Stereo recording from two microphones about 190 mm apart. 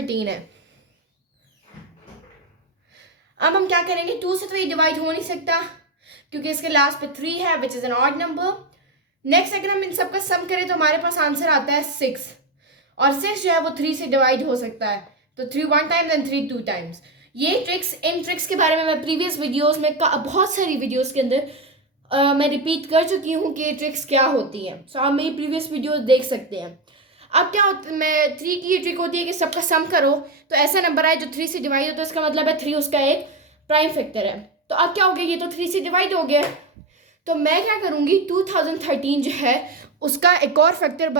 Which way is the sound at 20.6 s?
40° right (ahead or behind).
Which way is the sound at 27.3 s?
35° right (ahead or behind).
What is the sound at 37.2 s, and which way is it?
A woman's voice, 45° right (ahead or behind).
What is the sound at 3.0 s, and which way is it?
A woman's voice, 65° right (ahead or behind).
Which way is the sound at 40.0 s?
60° right (ahead or behind).